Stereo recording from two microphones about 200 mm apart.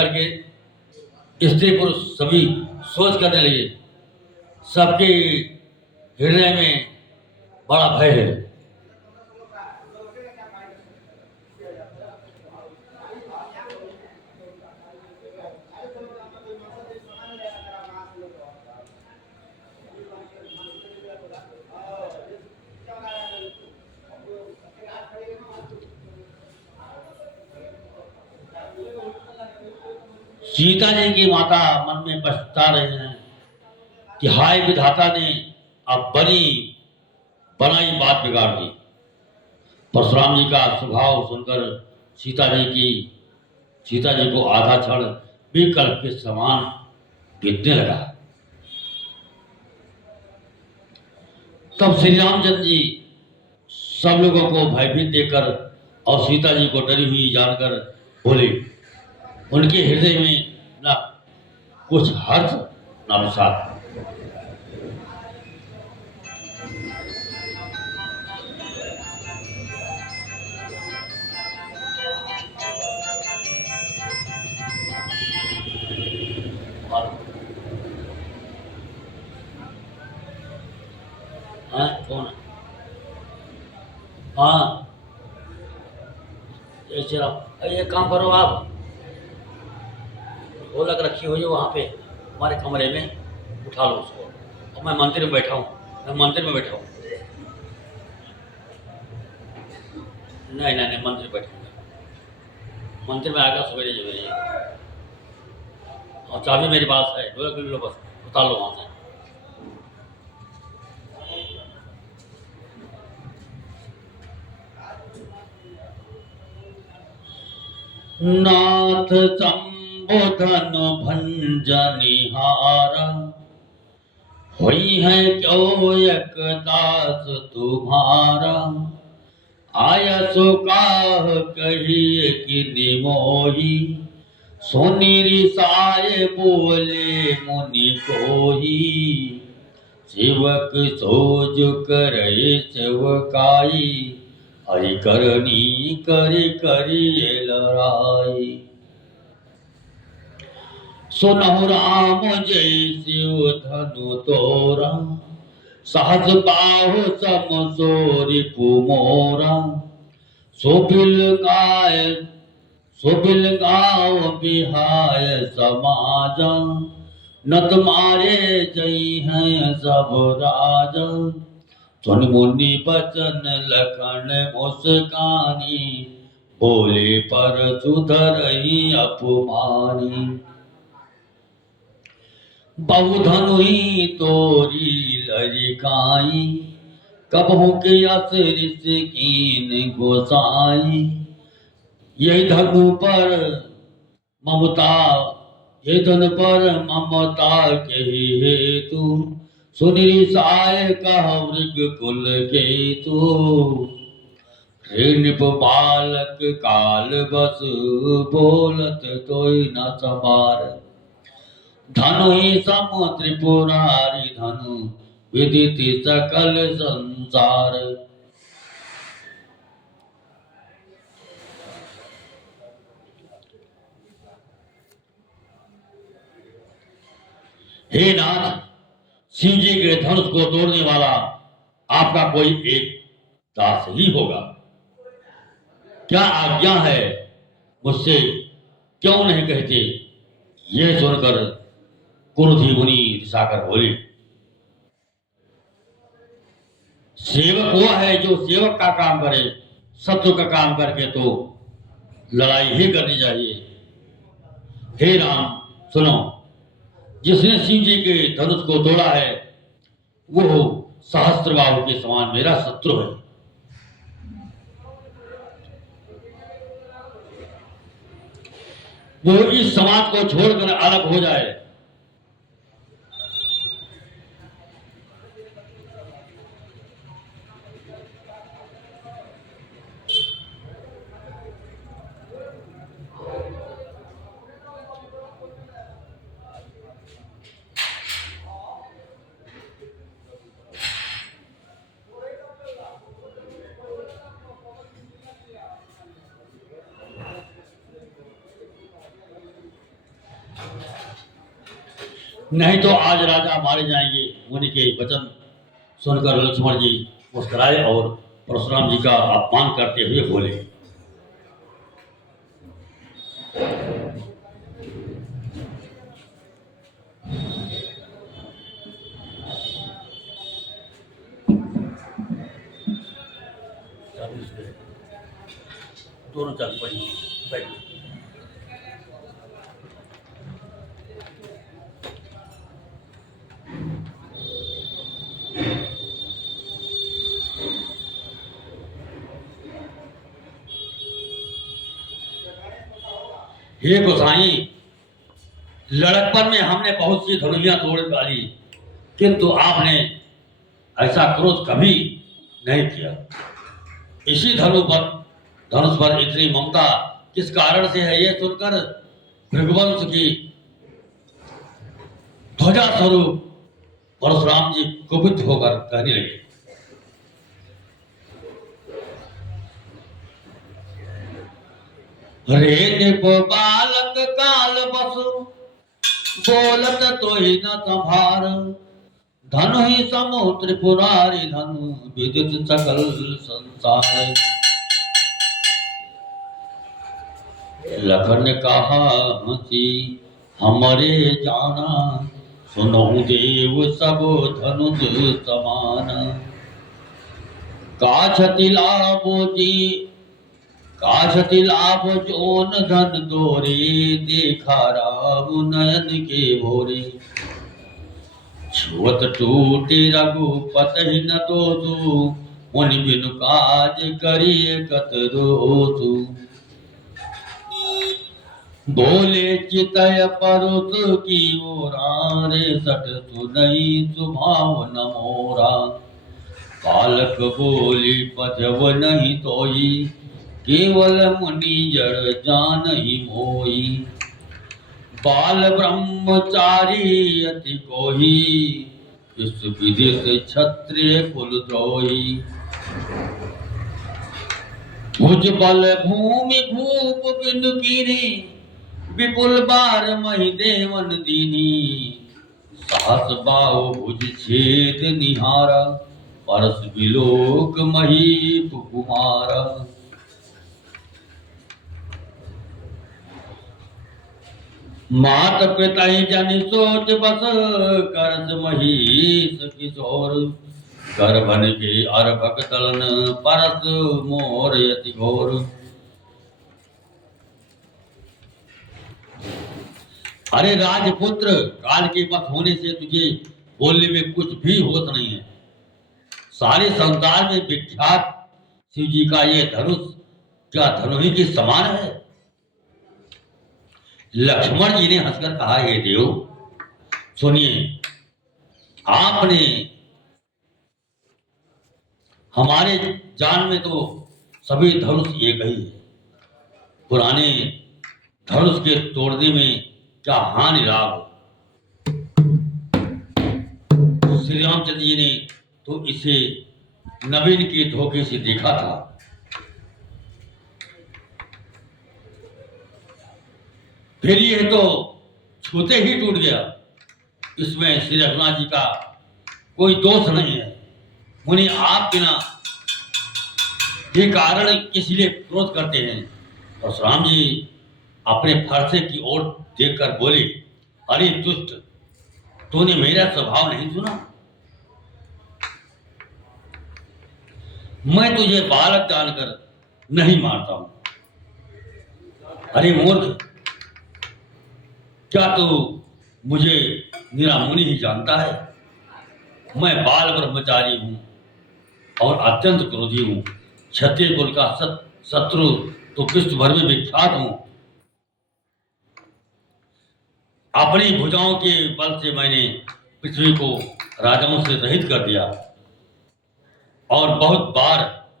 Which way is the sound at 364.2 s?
55° right (ahead or behind).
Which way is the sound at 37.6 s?
55° right (ahead or behind).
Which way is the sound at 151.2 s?
55° right (ahead or behind).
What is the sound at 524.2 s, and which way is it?
A man's voice, 55° right (ahead or behind).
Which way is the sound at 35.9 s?
55° right (ahead or behind).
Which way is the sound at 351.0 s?
55° right (ahead or behind).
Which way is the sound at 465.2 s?
55° right (ahead or behind).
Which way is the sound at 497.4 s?
55° right (ahead or behind).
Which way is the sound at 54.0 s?
55° right (ahead or behind).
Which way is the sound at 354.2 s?
55° right (ahead or behind).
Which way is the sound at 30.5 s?
55° right (ahead or behind).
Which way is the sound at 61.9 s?
55° right (ahead or behind).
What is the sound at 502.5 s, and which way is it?
A man's voice, 55° right (ahead or behind).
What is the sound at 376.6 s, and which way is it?
A man's voice, 55° right (ahead or behind).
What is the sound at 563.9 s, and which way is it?
A man's voice, 55° right (ahead or behind).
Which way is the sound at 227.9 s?
55° right (ahead or behind).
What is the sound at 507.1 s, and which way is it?
A man's voice, 55° right (ahead or behind).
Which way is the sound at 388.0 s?
55° right (ahead or behind).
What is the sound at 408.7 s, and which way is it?
Speech, 55° right (ahead or behind).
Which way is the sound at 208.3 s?
55° right (ahead or behind).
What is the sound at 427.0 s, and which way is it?
Mantra, 55° right (ahead or behind).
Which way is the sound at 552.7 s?
55° right (ahead or behind).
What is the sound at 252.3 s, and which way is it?
A man's voice, 55° right (ahead or behind).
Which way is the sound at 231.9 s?
55° right (ahead or behind).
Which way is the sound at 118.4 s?
55° right (ahead or behind).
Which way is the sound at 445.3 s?
55° right (ahead or behind).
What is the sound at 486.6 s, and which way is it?
A man's voice, 55° right (ahead or behind).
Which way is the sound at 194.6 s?
55° right (ahead or behind).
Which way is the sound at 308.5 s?
60° right (ahead or behind).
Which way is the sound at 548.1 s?
55° right (ahead or behind).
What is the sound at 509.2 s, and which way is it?
A man's voice, 55° right (ahead or behind).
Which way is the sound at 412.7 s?
55° right (ahead or behind).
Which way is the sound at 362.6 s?
55° right (ahead or behind).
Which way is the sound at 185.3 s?
55° right (ahead or behind).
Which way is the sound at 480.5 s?
55° right (ahead or behind).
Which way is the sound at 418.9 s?
55° right (ahead or behind).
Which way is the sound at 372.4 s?
55° right (ahead or behind).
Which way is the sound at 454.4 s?
55° right (ahead or behind).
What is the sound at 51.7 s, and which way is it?
A man's voice, 55° right (ahead or behind).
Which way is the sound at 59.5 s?
55° right (ahead or behind).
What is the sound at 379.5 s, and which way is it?
A man's voice, 55° right (ahead or behind).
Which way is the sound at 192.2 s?
55° right (ahead or behind).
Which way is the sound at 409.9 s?
55° right (ahead or behind).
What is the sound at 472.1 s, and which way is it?
Mantra, 55° right (ahead or behind).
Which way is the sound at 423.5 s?
55° right (ahead or behind).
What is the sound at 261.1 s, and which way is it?
A man's voice, 55° right (ahead or behind).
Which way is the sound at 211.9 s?
55° right (ahead or behind).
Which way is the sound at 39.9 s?
55° right (ahead or behind).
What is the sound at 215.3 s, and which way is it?
Speech, 55° right (ahead or behind).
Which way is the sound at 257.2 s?
55° right (ahead or behind).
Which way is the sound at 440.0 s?
55° right (ahead or behind).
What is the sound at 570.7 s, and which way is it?
A man's voice, 55° right (ahead or behind).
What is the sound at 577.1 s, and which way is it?
A man's voice, 55° right (ahead or behind).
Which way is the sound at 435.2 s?
55° right (ahead or behind).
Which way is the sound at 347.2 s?
55° right (ahead or behind).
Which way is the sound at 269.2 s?
55° right (ahead or behind).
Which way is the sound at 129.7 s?
55° right (ahead or behind).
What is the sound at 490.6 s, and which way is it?
A man's voice, 55° right (ahead or behind).